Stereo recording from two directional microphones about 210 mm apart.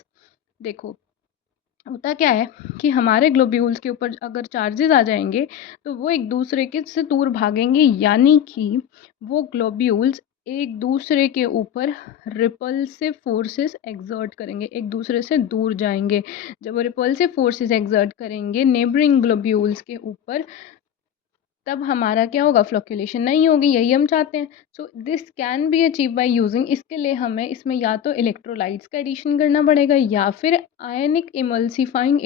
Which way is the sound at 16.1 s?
40° left (ahead or behind).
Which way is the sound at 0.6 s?
40° left (ahead or behind).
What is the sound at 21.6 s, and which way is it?
A woman's voice, 40° left (ahead or behind).